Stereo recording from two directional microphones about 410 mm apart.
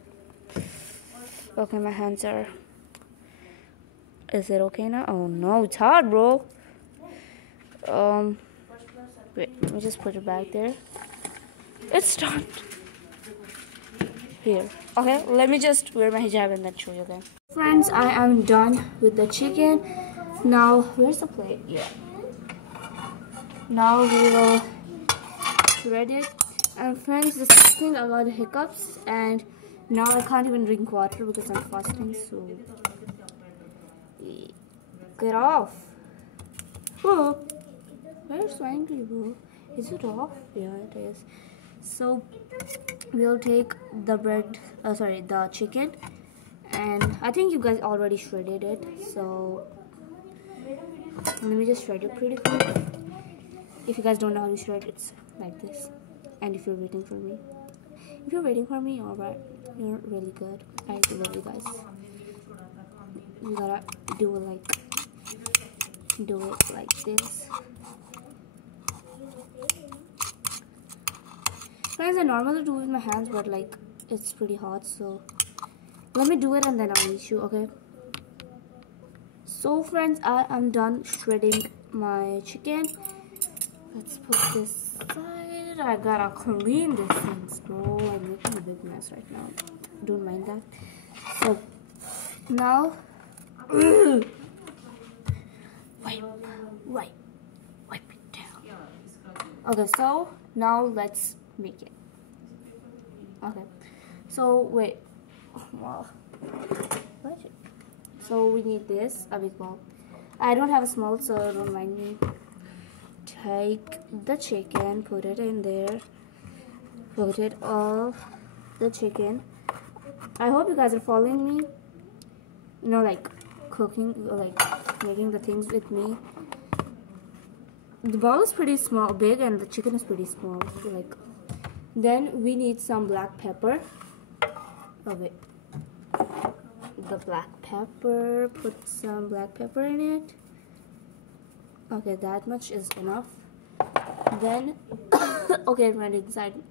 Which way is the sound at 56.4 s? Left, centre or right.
Right.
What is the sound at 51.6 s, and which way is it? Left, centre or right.
Speech, right.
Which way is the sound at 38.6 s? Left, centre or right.
Right.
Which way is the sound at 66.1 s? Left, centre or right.
Right.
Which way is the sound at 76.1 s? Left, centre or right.
Right.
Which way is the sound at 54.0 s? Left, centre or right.
Right.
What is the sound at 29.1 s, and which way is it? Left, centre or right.
A woman's voice, right.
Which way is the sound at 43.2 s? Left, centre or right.
Right.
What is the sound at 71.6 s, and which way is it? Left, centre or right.
Speech, right.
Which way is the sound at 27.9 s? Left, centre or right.
Right.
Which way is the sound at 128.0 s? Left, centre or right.
Right.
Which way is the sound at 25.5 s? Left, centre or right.
Right.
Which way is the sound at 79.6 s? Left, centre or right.
Right.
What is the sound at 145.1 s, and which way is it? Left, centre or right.
Speech, right.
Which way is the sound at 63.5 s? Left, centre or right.
Right.